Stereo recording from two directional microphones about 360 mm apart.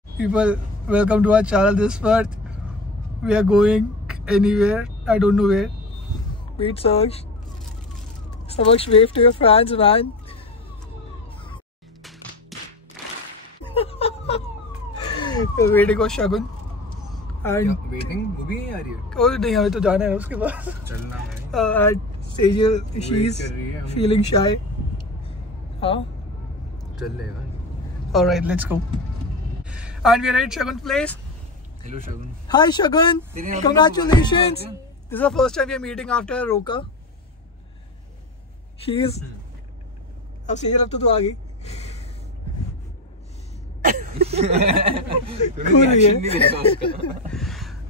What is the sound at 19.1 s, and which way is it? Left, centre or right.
Speech, centre.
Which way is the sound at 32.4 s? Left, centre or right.
Centre.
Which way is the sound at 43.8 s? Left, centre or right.
Centre.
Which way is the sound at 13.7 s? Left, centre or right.
Centre.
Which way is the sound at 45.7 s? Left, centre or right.
Centre.